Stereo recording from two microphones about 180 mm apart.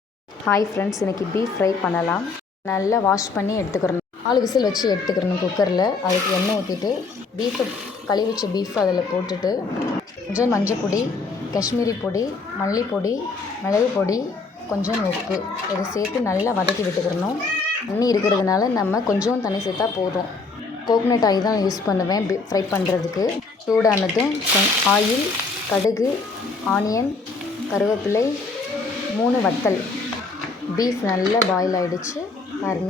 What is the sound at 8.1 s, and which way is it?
Speech, 20° left (ahead or behind).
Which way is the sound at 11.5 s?
20° left (ahead or behind).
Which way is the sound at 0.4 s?
15° left (ahead or behind).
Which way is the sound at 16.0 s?
15° left (ahead or behind).